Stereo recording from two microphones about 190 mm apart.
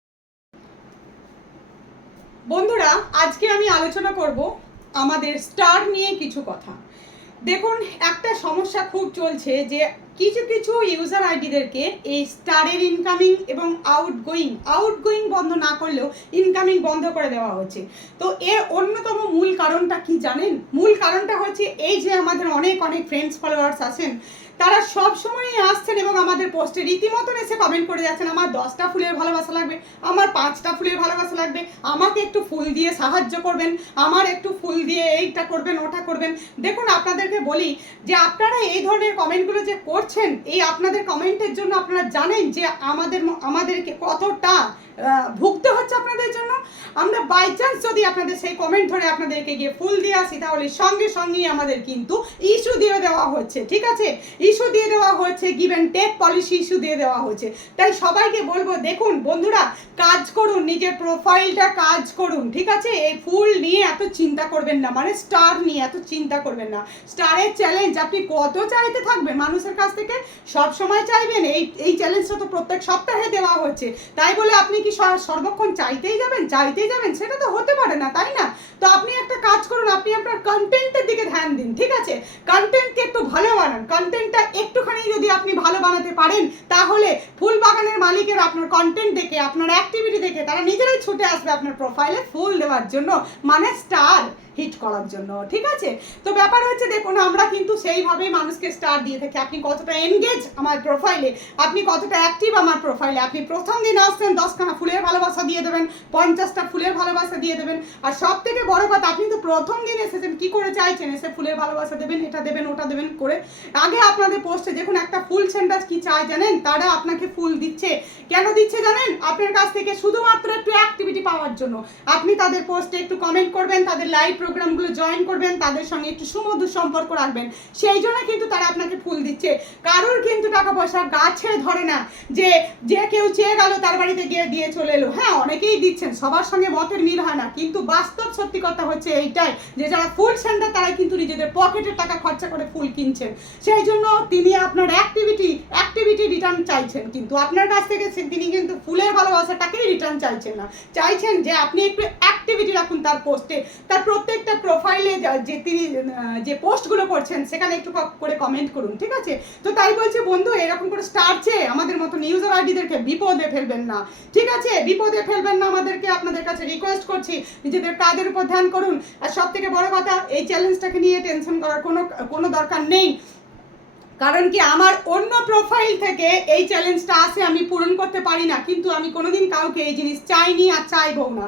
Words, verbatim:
বন্ধুরা, আজকে আমি আলোচনা করব আমাদের স্টার নিয়ে কিছু কথা। দেখুন, একটা সমস্যা খুব চলছে যে কিছু কিছু ইউজার আইডিদেরকে এই স্টারের ইনকামিং এবং আউটগোয়িং আউটগোয়িং বন্ধ না করলেও ইনকামিং বন্ধ করে দেওয়া হচ্ছে। তো এর অন্যতম মূল কারণটা কি জানেন? মূল কারণটা হচ্ছে এই যে আমাদের অনেক অনেক ফ্রেন্ডস ফলোয়ার্স আছেন, তারা সব সময়ই আসছেন এবং আমাদের পোস্টে রীতিমতন এসে কমেন্ট করে যাচ্ছেন, আমার দশটা ফুলের ভালোবাসা লাগবে, আমার পাঁচটা ফুলের ভালোবাসা লাগবে, আমাকে একটু ফুল দিয়ে সাহায্য করবেন, আমার একটু ফুল দিয়ে এইটা করবেন ওটা করবেন। দেখুন, আপনাদেরকে বলি যে আপনারা এই ধরনের কমেন্টগুলো যে করছেন, এই আপনাদের কমেন্টের জন্য আপনারা জানেন যে আমাদের আমাদেরকে কতটা ভুগতে হচ্ছে আপনাদের জন্য। আমরা বাই চান্স যদি আপনাদের সেই কমেন্ট ধরে আপনাদেরকে গিয়ে ফুল দিয়ে আসি, তাহলে সঙ্গে সঙ্গেই আমাদের কিন্তু ইস্যু দিয়ে দেওয়া হচ্ছে। ঠিক আছে, ইস্যু দিয়ে দেওয়া হচ্ছে, give and take policy issue দিয়ে দেওয়া হচ্ছে। তাই সবাইকে বলবো, দেখুন বন্ধুরা, কাজ করুন, নিজের প্রোফাইলটা কাজ করুন। ঠিক আছে, এই ফুল নিয়ে এত চিন্তা করবেন না, মানে স্টার নিয়ে এত চিন্তা করবেন না। স্টারের চ্যালেঞ্জ আপনি কত চাইতে থাকবেন মানুষের কাছ থেকে? সব সময় চাইবেন? এই এই চ্যালেঞ্জটা তো প্রত্যেক সপ্তাহে দেওয়া হচ্ছে, তাই বলে আপনি কি সর্বক্ষণ চাইতেই যাবেন চাইতেই যাবেন সেটা তো হতে পারে না, তাই না? তো আপনি একটা কাজ করুন, আপনি আপনার কন্টেন্টের দিকে ধ্যান দিন। ঠিক আছে, কন্টেন্টকে একটু ভালো বানান। কন্টেন্টটা একটুখানি যদি আপনি ভালো বানাতে পারেন, তাহলে ফুল বাগানের মালিকেরা আপনার কন্টেন্ট দেখে, আপনার অ্যাক্টিভিটি দেখে তারা নিজেরাই ছুটে আসবে আপনার প্রোফাইলে ফুল দেওয়ার জন্য, মানে স্টার হিট করার জন্য। ঠিক আছে, তো ব্যাপার হচ্ছে, দেখুন আমরা কিন্তু সেইভাবেই মানুষকে স্টার দিয়ে থাকি। আপনি কতটা এনগেজ আমার প্রোফাইলে, আপনি কতটা অ্যাক্টিভ আমার প্রোফাইলে। আপনি প্রথম দিন আসছেন, দশখানা ফুলের ভালোবাসা দিয়ে দেবেন, পঞ্চাশটা ফুলের ভালোবাসা দিয়ে দেবেন। আর সব থেকে বড় কথা, আপনি তো প্রথম দিন এসেছেন, কি করে চাইছেন এসে ফুলের ভালোবাসা দেবেন, এটা দেবেন ওটা দেবেন করে। আগে আপনাদের পোস্টে দেখুন, একটা ফুল সেন্টার কি চায় জানেন? তারা আপনাকে ফুল দিচ্ছে। কেন দিচ্ছে জানেন? আপনার কাছ থেকে শুধুমাত্র একটু অ্যাক্টিভিটি পাওয়ার জন্য। আপনি তাদের পোস্টে একটু কমেন্ট করবেন, তাদের লাইভ প্রোগ্রামগুলো জয়েন করবেন, তাদের সঙ্গে একটু সুমধুর সম্পর্ক রাখবেন, সেই জন্য কিন্তু তারা আপনাকে ফুল দিচ্ছে। কারোর কিন্তু টাকা পয়সা গাছে ধরে না যে যে কেউ চেয়ে গেল তার বাড়িতে গিয়ে দিয়ে চলে এলো। হ্যাঁ, অনেকেই দিচ্ছেন, সবার সঙ্গে মতের মিল হয় না, কিন্তু বাস্তব সত্যি কথা হচ্ছে এইটাই যে যারা ফুল সেন্টার তারা কিন্তু নিজেদের পকেটের টাকা খরচা করে ফুল কিনছেন। সেই জন্য তিনি আপনার অ্যাক্টিভিটি অ্যাক্টিভিটি রিটার্ন চাইছেন, কিন্তু আপনার কাছ থেকে তিনি কিন্তু ফুলের ভালোবাসাটাকেই রিটার্ন চাইছেন না, চাইছেন যে আপনি একটু অ্যাক্টিভিটি রাখুন তার পোস্টে, তার প্রত্যেকটা প্রোফাইলে যে তিনি যে পোস্টগুলো করছেন সেখানে একটু করে কমেন্ট করুন। ঠিক আছে, তো তাই বলছে বন্ধু, এরকম করে স্টার চেয়ে আমাদের মতো ইউজার আইডিদেরকে বিপদে ফেলবেন না। ঠিক আছে, বিপদে ফেলবেন না, আমাদেরকে আপনাদের কাছে রিকোয়েস্ট করছি, নিজেদের কাজের উপর ধ্যান করুন। আর সব থেকে বড় কথা, এই চ্যালেঞ্জটাকে নিয়ে টেনশন করার কোনো কোনো দরকার নেই, কারণ কি আমার অন্য প্রোফাইল থেকে এই চ্যালেঞ্জটা আসে, আমি পূরণ করতে পারি না, কিন্তু আমি কোনোদিন কাউকে এই জিনিস চাইনি আর চাইবও না।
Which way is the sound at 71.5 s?
15° left (ahead or behind).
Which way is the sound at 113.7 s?
20° left (ahead or behind).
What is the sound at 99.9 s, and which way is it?
A woman's voice, 20° left (ahead or behind).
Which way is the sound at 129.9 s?
20° left (ahead or behind).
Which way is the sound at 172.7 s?
20° left (ahead or behind).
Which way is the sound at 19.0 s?
25° left (ahead or behind).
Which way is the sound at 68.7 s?
20° left (ahead or behind).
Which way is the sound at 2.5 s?
20° left (ahead or behind).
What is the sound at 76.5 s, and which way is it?
A woman's voice, 20° left (ahead or behind).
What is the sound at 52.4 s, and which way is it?
A woman's voice, 20° left (ahead or behind).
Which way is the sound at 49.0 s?
20° left (ahead or behind).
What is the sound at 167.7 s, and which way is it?
A woman's voice, 20° left (ahead or behind).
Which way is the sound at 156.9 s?
20° left (ahead or behind).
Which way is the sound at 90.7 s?
20° left (ahead or behind).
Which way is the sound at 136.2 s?
20° left (ahead or behind).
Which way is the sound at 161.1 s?
20° left (ahead or behind).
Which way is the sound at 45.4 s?
20° left (ahead or behind).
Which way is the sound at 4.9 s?
20° left (ahead or behind).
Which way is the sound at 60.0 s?
20° left (ahead or behind).